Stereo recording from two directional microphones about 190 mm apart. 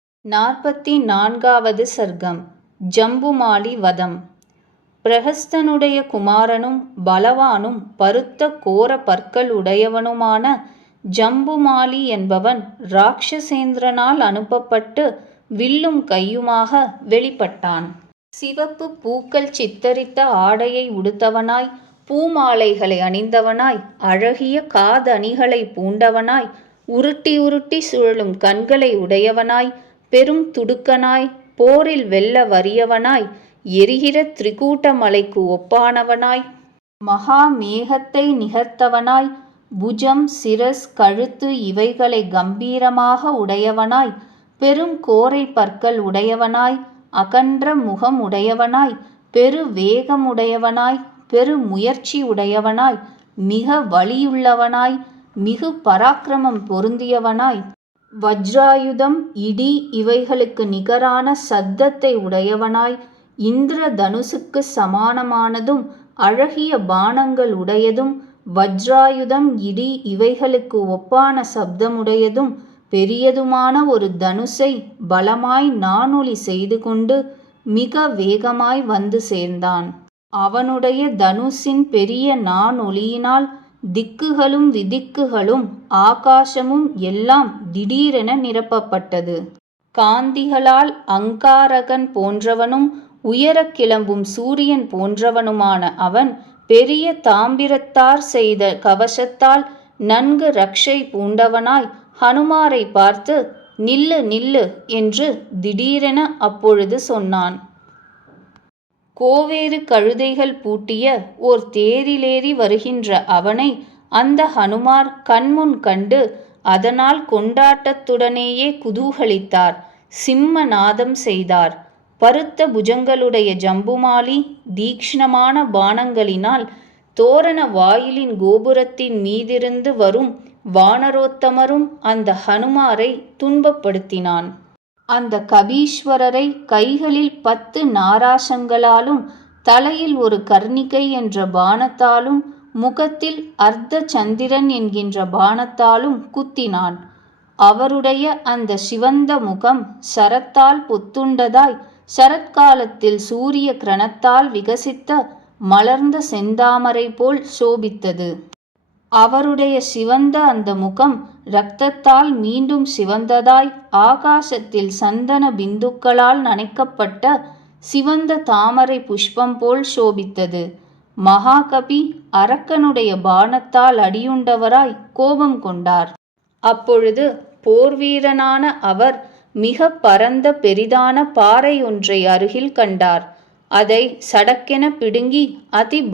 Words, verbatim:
நாற்பத்தி நான்காவது சர்க்கம். ஜம்புமாலி வதம். பிரஹஸ்தனுடைய குமாரனும் பலவானும் பருத்த கோர பற்கள் உடையவனுமான ஜம்புமாலி என்பவன் ராட்சசேந்திரனால் அனுப்பப்பட்டு வில்லும் கையுமாக வெளிப்பட்டான். சிவப்பு பூக்கள் சித்தரித்த ஆடையை உடுத்தவனாய், பூமாலைகளை அணிந்தவனாய், அழகிய காதணிகளை பூண்டவனாய், உருட்டி உருட்டி சுழலும் கண்களை உடையவனாய், பெரும் துடுக்கனாய், போரில் வெல்ல வறியவனாய், எரிகிற திரிகூட்ட மலைக்கு ஒப்பானவனாய், மகா மேகத்தை நிகர்த்தவனாய், புஜம் சிரஸ் கழுத்து இவைகளை கம்பீரமாக உடையவனாய், பெரும் கோரை பற்கள் உடையவனாய், அகன்ற முகம் உடையவனாய், பெரு வேகமுடையவனாய், பெரு முயற்சி உடையவனாய், மிக வலியுள்ளவனாய், மிகு பராக்கிரமம் பொருந்தியவனாய், வஜ்ராயுதம் இடி இவைகளுக்கு நிகரான சத்தத்தை உடையவனாய், இந்திர தனுசுக்கு சமானமானதும் அழகிய பானங்கள் உடையதும், வஜ்ராயுதம் இடி இவைகளுக்கு ஒப்பான சப்தமுடையதும் பெரியதுமான ஒரு தனுசை பலமாய் நாணொலி செய்து கொண்டு மிக வேகமாய் வந்து சேர்ந்தான். அவனுடைய தனுசின் பெரிய நாணொலியினால் திக்குகளும் விதிக்குகளும் ஆகாசமும் எல்லாம் திடீரென நிரப்பப்பட்டது. காந்திகளால் அங்காரகன் போன்றவனும் உயர கிளம்பும் சூரியன் போன்றவனுமான அவன் பெரிய தாம்பிரத்தார் செய்த கவசத்தால் நன்கு ரக்ஷை பூண்டவனாய் ஹனுமாரை பார்த்து நில்லு நில்லு என்று திடீரென அப்பொழுது சொன்னான். கோவேறு கழுதைகள் பூட்டிய ஓர் தேரிலேறி வருகின்ற அவனை அந்த ஹனுமார் கண்முன் கண்டு அதனால் கொண்டாட்டத்துடனேயே குதூகலித்தார், சிம்மநாதம் செய்தார். பருத்த புஜங்களுடைய ஜம்புமாலி தீக்ஷ்ணமான பானங்களினால் தோரண வாயிலின் கோபுரத்தின் மீதிருந்து வரும் வானரோத்தமரும் அந்த ஹனுமாரை துன்பப்படுத்தினான். அந்த கபீஸ்வரரை கைகளில் பத்து நாராசங்களாலும் தலையில் ஒரு கர்ணிகை என்ற பானத்தாலும் முகத்தில் அர்த்த சந்திரன் என்கின்ற பானத்தாலும் குத்தினான். அவருடைய அந்த சிவந்த முகம் சரத்தால் பொத்துண்டதாய், சரத்காலத்தில் சூரிய கிரணத்தால் விகசித்த மலர்ந்த செந்தாமரை போல் சோபித்தது. அவருடைய சிவந்த அந்த முகம் இரத்தத்தால் மீண்டும் சிவந்ததாய், ஆகாசத்தில் சந்தன பிந்துக்களால் நனைக்கப்பட்ட சிவந்த தாமரை புஷ்பம் போல் சோபித்தது. மகாகபி அரக்கனுடைய பானத்தால் அடியுண்டவராய் கோபம் கொண்டார். அப்பொழுது போர்வீரனான அவர் மிக பரந்த பெரிதான பாறை ஒன்றை அருகில் கண்டார். அதை சடக்கென பிடுங்கி அதி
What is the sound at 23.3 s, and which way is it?
A woman's voice, 40° right (ahead or behind).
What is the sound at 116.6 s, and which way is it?
A woman's voice, 35° right (ahead or behind).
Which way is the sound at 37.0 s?
30° right (ahead or behind).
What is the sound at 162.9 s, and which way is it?
A woman's voice, 25° right (ahead or behind).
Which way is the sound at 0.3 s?
25° right (ahead or behind).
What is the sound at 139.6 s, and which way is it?
A woman's voice, 25° right (ahead or behind).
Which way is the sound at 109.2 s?
30° right (ahead or behind).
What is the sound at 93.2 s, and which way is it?
A woman's voice, 25° right (ahead or behind).